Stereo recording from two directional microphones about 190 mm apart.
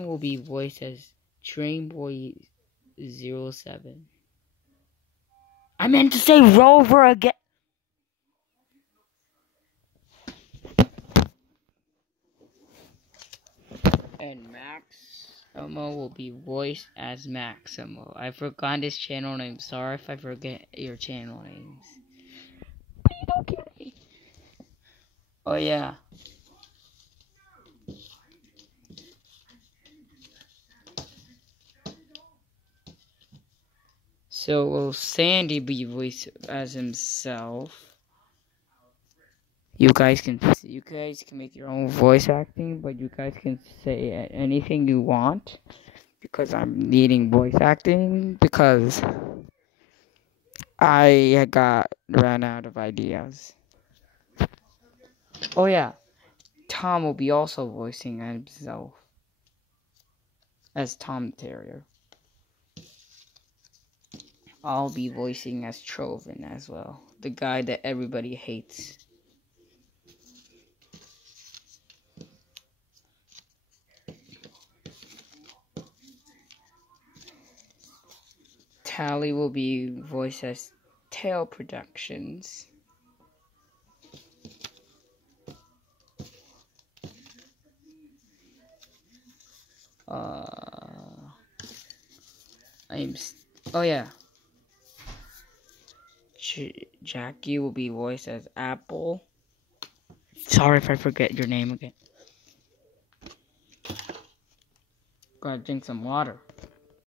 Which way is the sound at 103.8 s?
35° right (ahead or behind).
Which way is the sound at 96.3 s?
5° left (ahead or behind).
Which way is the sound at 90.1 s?
10° right (ahead or behind).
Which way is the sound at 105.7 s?
25° left (ahead or behind).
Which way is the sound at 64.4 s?
10° right (ahead or behind).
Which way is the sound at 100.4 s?
40° left (ahead or behind).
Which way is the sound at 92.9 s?
Centre (ahead or behind).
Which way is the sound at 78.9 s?
5° left (ahead or behind).